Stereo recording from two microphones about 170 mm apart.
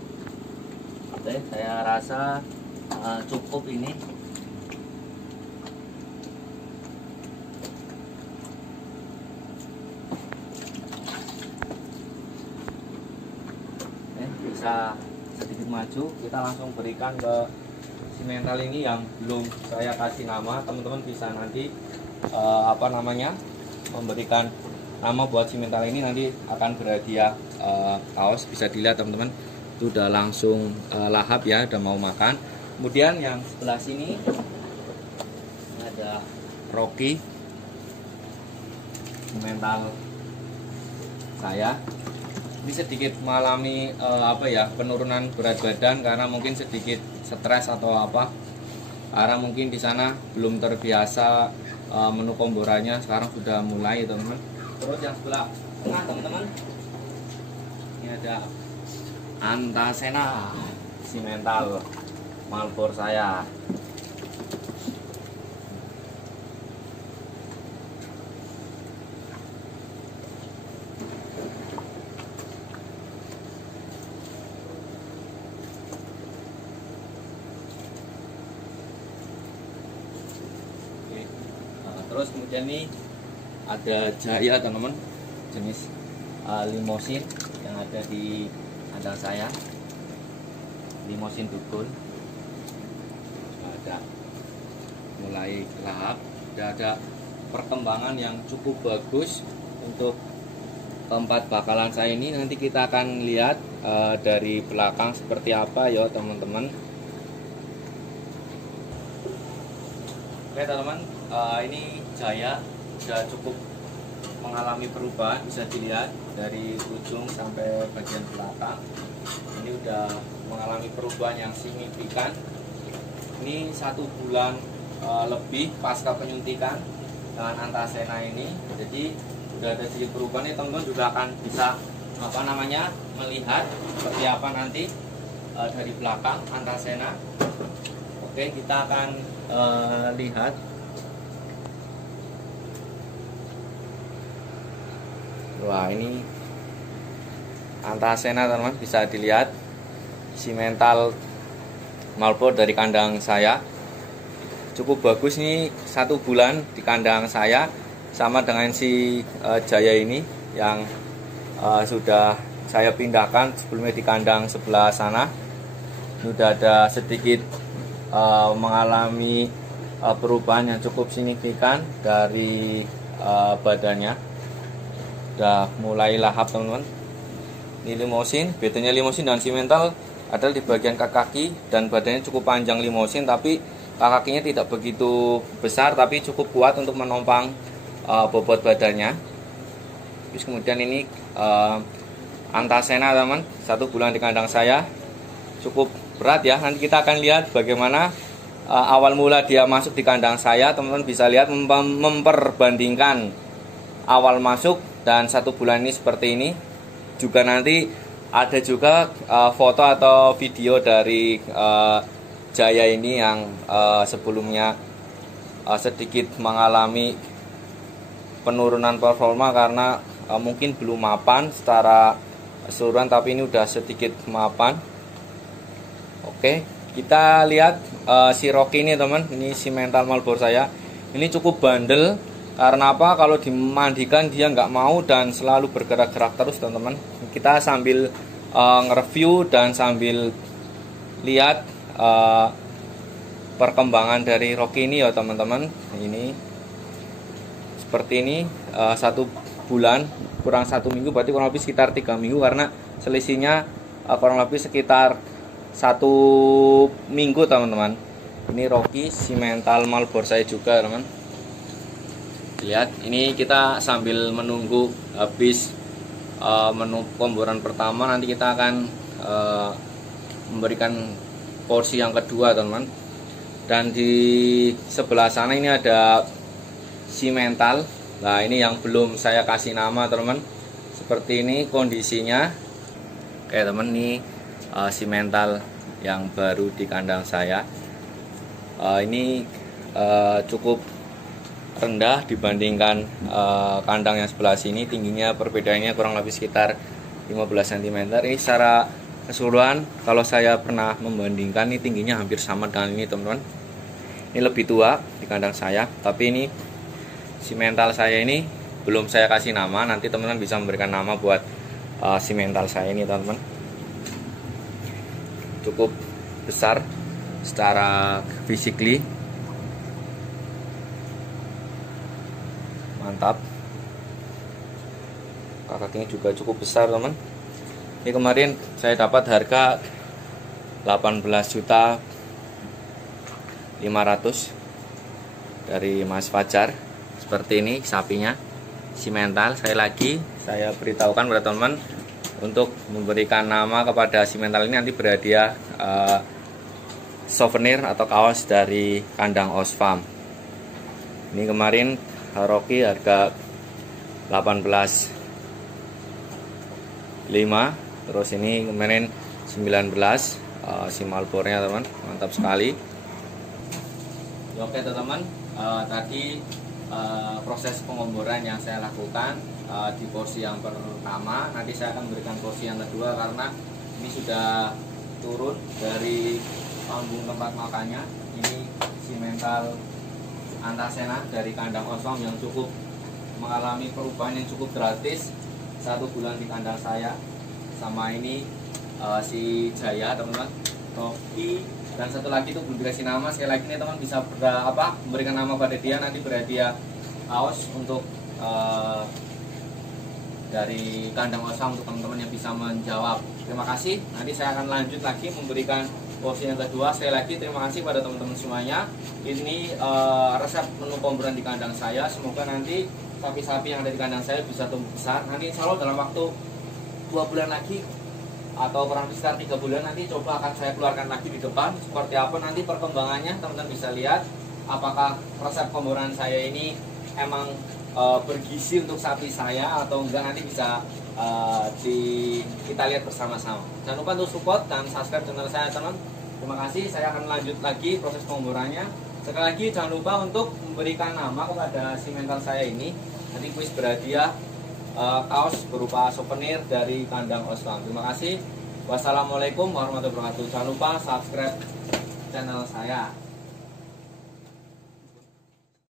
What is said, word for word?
Oke, saya rasa uh, cukup ini. Oke, bisa sedikit maju. Kita langsung berikan ke simental ini yang belum saya kasih nama. Teman-teman bisa nanti uh, apa namanya memberikan nama buat simental ini, nanti akan berhadiah uh, kaos. Bisa dilihat teman-teman, itu udah langsung uh, lahap ya, udah mau makan. Kemudian yang sebelah sini ada Rocky, simental saya. Ini sedikit mengalami uh, apa ya penurunan berat badan karena mungkin sedikit stres atau apa, karena mungkin di sana belum terbiasa uh, menu komborannya. Sekarang sudah mulai teman-teman. Terus yang sebelah tengah teman-teman, ini ada Antasena, simental Malbor saya. Oke. Nah, terus kemudian ini ada Jaya teman-teman, jenis uh, limosin yang ada di kandang saya, limosin dukun. Ada mulai lahap, sudah ada perkembangan yang cukup bagus untuk keempat bakalan saya ini. Nanti kita akan lihat uh, dari belakang seperti apa ya teman-teman. Oke teman-teman, uh, ini Jaya sudah cukup mengalami perubahan, bisa dilihat dari ujung sampai bagian belakang. Ini udah mengalami perubahan yang signifikan. Ini satu bulan e, lebih pasca penyuntikan dengan Antasena ini, jadi udah ada sedikit perubahan. Ini teman-teman juga akan bisa apa namanya melihat seperti apa nanti e, dari belakang Antasena. Oke, kita akan e, lihat. Wah, ini Antasena teman-teman, bisa dilihat simental Malbor dari kandang saya. Cukup bagus nih, satu bulan di kandang saya, sama dengan si uh, Jaya ini yang uh, sudah saya pindahkan sebelumnya di kandang sebelah sana. Ini udah ada sedikit uh, mengalami uh, perubahan yang cukup signifikan dari uh, badannya. Udah mulai lahap teman-teman. Ini limosin, bedanya limosin dan simental adalah di bagian kaki dan badannya cukup panjang limosin, tapi kakinya tidak begitu besar tapi cukup kuat untuk menopang uh, bobot badannya. Terus kemudian ini uh, Antasena teman, satu bulan di kandang saya, cukup berat ya. Nanti kita akan lihat bagaimana uh, awal mula dia masuk di kandang saya. Teman-teman bisa lihat mem memperbandingkan awal masuk dan satu bulan ini seperti ini. Juga nanti ada juga uh, foto atau video dari uh, Jaya ini yang uh, sebelumnya uh, sedikit mengalami penurunan performa karena uh, mungkin belum mapan secara keseluruhan, tapi ini udah sedikit mapan. Oke, kita lihat uh, si Rocky ini teman, ini simental Malbor saya. Ini cukup bandel karena apa? Kalau dimandikan dia nggak mau dan selalu bergerak-gerak terus teman-teman. Kita sambil uh, nge-review dan sambil lihat uh, perkembangan dari Rocky ini ya teman-teman. Ini seperti ini, uh, satu bulan kurang satu minggu, berarti kurang lebih sekitar tiga minggu, karena selisihnya uh, kurang lebih sekitar satu minggu teman-teman. Ini Rocky Simmental Malbor saya juga teman. Lihat, ini kita sambil menunggu habis uh, menu pemboran pertama, nanti kita akan uh, memberikan porsi yang kedua teman-teman. Dan di sebelah sana ini ada Simmental. Nah, ini yang belum saya kasih nama teman-teman. Seperti ini kondisinya. Oke teman, ini uh, Simmental yang baru di kandang saya. Uh, ini uh, cukup rendah dibandingkan uh, kandang yang sebelah sini. Tingginya perbedaannya kurang lebih sekitar lima belas sentimeter. Ini secara keseluruhan kalau saya pernah membandingkan, ini tingginya hampir sama dengan ini teman-teman. Ini lebih tua di kandang saya, tapi ini Simmental saya ini belum saya kasih nama. Nanti teman-teman bisa memberikan nama buat uh, Simmental saya ini teman-teman. Cukup besar secara physically, mantap. Kakinya juga cukup besar teman. Ini kemarin saya dapat harga delapan belas juta lima ratus dari Mas Fajar. Seperti ini sapinya Simmental. Saya lagi saya beritahukan kepada teman-teman untuk memberikan nama kepada Simmental ini, nanti berhadiah uh, souvenir atau kaos dari kandang Osfarm. Ini kemarin Rocky harga delapan belas lima, terus ini kemarin sembilan belas, uh, si Malbornya teman, mantap sekali. Oke teman-teman, uh, tadi uh, proses pengomboran yang saya lakukan uh, di porsi yang pertama. Nanti saya akan memberikan porsi yang kedua karena ini sudah turun dari panggung tempat makannya. Ini Simmental Antasena dari kandang Osfarm yang cukup mengalami perubahan yang cukup drastis satu bulan di kandang saya. Sama ini uh, si Jaya teman-teman, Rocky, dan satu lagi itu belum dikasih nama. Sekali lagi nih teman, bisa ber, apa memberikan nama pada dia, nanti berhadiah kaos untuk uh, dari kandang Osfarm untuk teman-teman yang bisa menjawab. Terima kasih. Nanti saya akan lanjut lagi memberikan porsi yang kedua. Sekali lagi terima kasih pada teman-teman semuanya. Ini uh, resep menu pemboran di kandang saya. Semoga nanti sapi-sapi yang ada di kandang saya bisa tumbuh besar. Nanti insya Allah dalam waktu dua bulan lagi atau kurang lebih sekitar tiga bulan nanti coba akan saya keluarkan lagi di depan. Seperti apa nanti perkembangannya, teman-teman bisa lihat apakah resep pemboran saya ini emang uh, bergizi untuk sapi saya atau enggak. Nanti bisa uh, di, kita lihat bersama-sama. Jangan lupa untuk support dan subscribe channel saya teman. Terima kasih. Saya akan lanjut lagi proses pemborannya. Sekali lagi jangan lupa untuk memberikan nama kepada Simmental saya ini. Nanti kuis berhadiah uh, kaos berupa souvenir dari kandang Osfarm. Terima kasih. Wassalamualaikum warahmatullahi wabarakatuh. Jangan lupa subscribe channel saya.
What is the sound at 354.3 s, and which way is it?
Speech, 10° left (ahead or behind).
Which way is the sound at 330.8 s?
Centre (ahead or behind).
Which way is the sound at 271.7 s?
5° left (ahead or behind).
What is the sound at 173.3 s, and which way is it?
Speech, 15° right (ahead or behind).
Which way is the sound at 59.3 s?
65° left (ahead or behind).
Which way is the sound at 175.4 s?
5° right (ahead or behind).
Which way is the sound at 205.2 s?
5° left (ahead or behind).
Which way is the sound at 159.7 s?
5° right (ahead or behind).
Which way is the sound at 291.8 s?
Centre (ahead or behind).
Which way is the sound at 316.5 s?
10° left (ahead or behind).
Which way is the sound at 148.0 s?
Centre (ahead or behind).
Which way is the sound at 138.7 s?
55° right (ahead or behind).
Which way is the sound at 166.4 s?
10° right (ahead or behind).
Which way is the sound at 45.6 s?
90° left.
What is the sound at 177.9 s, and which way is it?
Speech, centre (ahead or behind).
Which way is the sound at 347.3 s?
10° left (ahead or behind).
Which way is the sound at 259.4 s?
Centre (ahead or behind).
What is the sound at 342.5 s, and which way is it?
A man's voice, centre (ahead or behind).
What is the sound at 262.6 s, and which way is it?
Speech, 5° left (ahead or behind).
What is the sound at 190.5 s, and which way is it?
A man's voice, 5° right (ahead or behind).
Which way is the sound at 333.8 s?
Centre (ahead or behind).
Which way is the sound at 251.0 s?
5° left (ahead or behind).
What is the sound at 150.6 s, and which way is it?
Speech, 5° left (ahead or behind).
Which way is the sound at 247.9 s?
Centre (ahead or behind).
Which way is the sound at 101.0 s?
65° left (ahead or behind).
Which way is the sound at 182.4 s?
Centre (ahead or behind).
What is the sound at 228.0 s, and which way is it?
A man's voice, 5° left (ahead or behind).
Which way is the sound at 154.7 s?
Centre (ahead or behind).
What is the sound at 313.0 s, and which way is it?
A man's voice, 10° right (ahead or behind).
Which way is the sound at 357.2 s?
10° left (ahead or behind).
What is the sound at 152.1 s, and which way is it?
Speech, centre (ahead or behind).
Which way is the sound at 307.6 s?
Centre (ahead or behind).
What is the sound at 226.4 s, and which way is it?
Speech, 10° left (ahead or behind).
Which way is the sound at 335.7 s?
Centre (ahead or behind).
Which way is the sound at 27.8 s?
70° left (ahead or behind).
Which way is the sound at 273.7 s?
5° left (ahead or behind).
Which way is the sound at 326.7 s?
Centre (ahead or behind).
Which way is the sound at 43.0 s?
75° left (ahead or behind).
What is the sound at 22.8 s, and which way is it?
A man's voice, 35° left (ahead or behind).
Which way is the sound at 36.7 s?
60° left (ahead or behind).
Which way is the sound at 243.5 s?
Centre (ahead or behind).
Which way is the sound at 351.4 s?
10° left (ahead or behind).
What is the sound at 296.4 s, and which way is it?
Speech, centre (ahead or behind).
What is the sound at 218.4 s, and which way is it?
A man's voice, 5° left (ahead or behind).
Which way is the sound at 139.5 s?
65° right (ahead or behind).